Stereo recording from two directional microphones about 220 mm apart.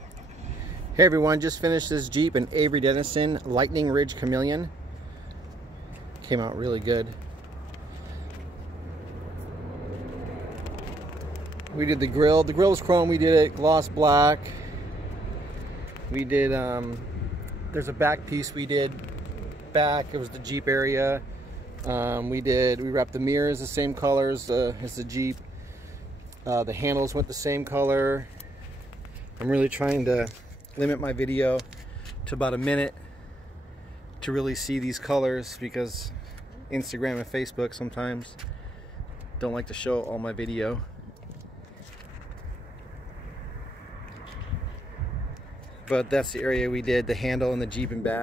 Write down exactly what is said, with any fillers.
Hey everyone, just finished this Jeep, an Avery Dennison Lightning Ridge Chameleon. Came out really good. We did the grill. The grill was chrome. We did it gloss black. We did, um, there's a back piece we did back. It was the Jeep area. Um, we did, we wrapped the mirrors the same colors uh, as the Jeep. Uh, the handles went the same color. I'm really trying to limit my video to about a minute to really see these colors, because Instagram and Facebook sometimes don't like to show all my video. But that's the area we did the handle and the Jeep and back.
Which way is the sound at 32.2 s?
5° left (ahead or behind).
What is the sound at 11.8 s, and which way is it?
Speech, 15° right (ahead or behind).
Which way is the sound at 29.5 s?
5° right (ahead or behind).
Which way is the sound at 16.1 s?
10° right (ahead or behind).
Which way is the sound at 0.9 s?
15° right (ahead or behind).